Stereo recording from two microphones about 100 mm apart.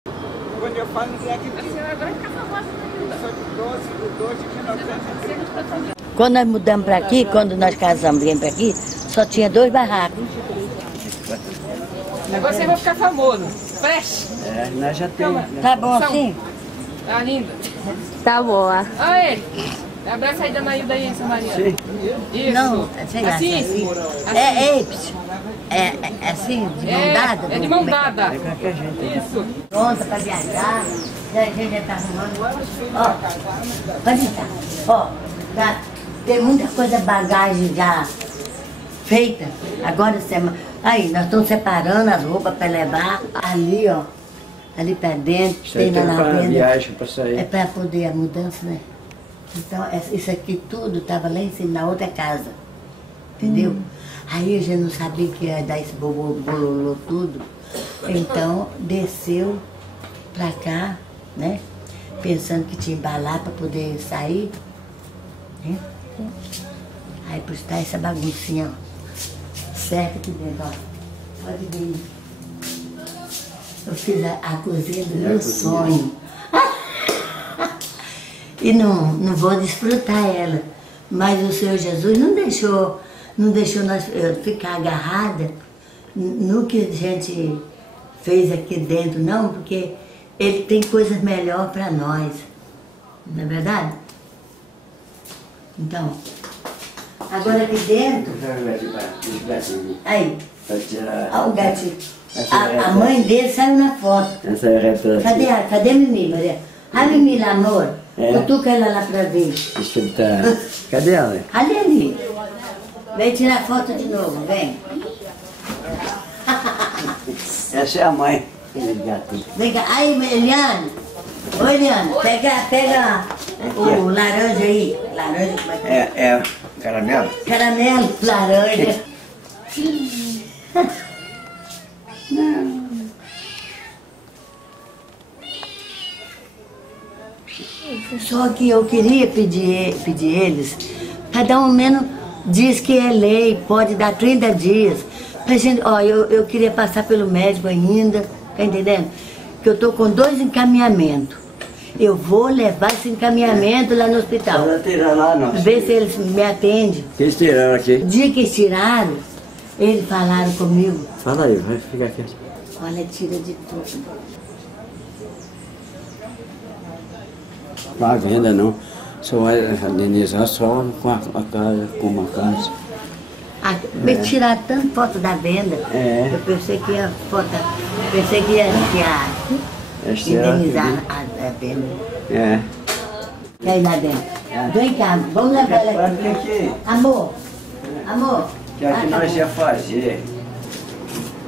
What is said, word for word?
Quando eu falo é que a senhora agora fica famosa ainda. Sou de doze, do doze de mil novecentos e trinta. Quando nós mudamos para aqui, quando nós casamos, viemos para aqui, só tinha dois barracos. Agora você vai ficar famoso. Preste. É, nós já temos. Tá bom assim? Tá linda. Tá boa. Olha ele. Abraça aí da Nailda aí, seu Maria. Sim. Isso. Não, sei lá, assim? Assim. assim. É, é, é, é assim, de mão é, dada? É de mão dada. É isso. Pronta para viajar. A gente já tá arrumando. Ó, pode estar. Ó, tá. Tem muita coisa, bagagem já feita. Agora, aí, nós estamos separando as roupas para levar. Ali, ó. Ali para dentro. Isso tem na lavenda. Viagem para sair. É para poder a mudança, né? Então, isso aqui tudo estava lá em cima, na outra casa. Entendeu? Hum. Aí a gente não sabia que ia dar esse bololô tudo. Então, desceu para cá, né? Pensando que tinha embalar para poder sair. Né? Aí, por estar essa baguncinha, ó. Certo aqui dentro, ó. Pode ver. Eu fiz a, a cozinha do meu sonho. E não, não vou desfrutar ela. Mas o Senhor Jesus não deixou, não deixou nós ficar agarrada no que a gente fez aqui dentro, não, porque Ele tem coisas melhores para nós. Não é verdade? Então, agora aqui dentro... Aí, olha o gatinho. A, a mãe dele saiu na foto. Cadê, cadê a Mimi, Maria? A Mimi lá, amor. É. Cutuca ela lá pra ver. Deixa eu tá... Cadê ela? Ali, ali. Vem tirar foto de novo, vem. Essa é a mãe. Vem cá. Aí, Eliane. Oi, Eliane. Pega, pega o laranja aí. Laranja, como é que é? É, é caramelo. Caramelo, laranja. Não. Só que eu queria pedir, pedir eles, cada um menos diz que é lei, pode dar trinta dias. Pra gente, ó, eu, eu queria passar pelo médico ainda, tá entendendo? Que eu tô com dois encaminhamentos. Eu vou levar esse encaminhamento lá no hospital. Pode tirar lá, não. Ver se eles me atendem. Eles tiraram aqui. O dia que eles tiraram, eles falaram comigo. Fala aí, vai ficar aqui. Olha, tira de tudo. Não há venda não, só vai indenizar só com a, a, com uma casa. Ah, me é. Tirar tanto foto da venda, é. Eu pensei que ia foto, pensei que ia, que ia indenizar a, a venda. É. E aí lá dentro? É. Vem cá, vamos levar ela aqui. aqui. Amor, amor. Que é que nós ia fazer.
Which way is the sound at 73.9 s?
15° left (ahead or behind).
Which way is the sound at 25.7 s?
Centre (ahead or behind).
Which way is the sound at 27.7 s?
60° right (ahead or behind).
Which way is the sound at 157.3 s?
30° left (ahead or behind).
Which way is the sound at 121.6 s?
25° left (ahead or behind).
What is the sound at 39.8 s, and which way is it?
A woman's voice, 5° left (ahead or behind).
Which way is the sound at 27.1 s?
Centre (ahead or behind).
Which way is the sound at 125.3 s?
10° left (ahead or behind).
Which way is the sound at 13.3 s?
55° right (ahead or behind).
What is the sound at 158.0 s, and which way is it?
A woman's voice, 15° left (ahead or behind).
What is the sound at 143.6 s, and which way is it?
A woman's voice, centre (ahead or behind).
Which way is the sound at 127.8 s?
15° left (ahead or behind).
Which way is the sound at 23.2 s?
Centre (ahead or behind).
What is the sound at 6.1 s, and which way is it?
A man's voice, 5° left (ahead or behind).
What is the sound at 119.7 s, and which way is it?
A woman's voice, 35° left (ahead or behind).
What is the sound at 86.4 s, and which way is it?
Speech, centre (ahead or behind).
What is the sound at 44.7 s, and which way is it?
Speech, 15° left (ahead or behind).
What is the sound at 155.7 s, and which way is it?
Speech, 10° right (ahead or behind).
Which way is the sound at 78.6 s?
5° left (ahead or behind).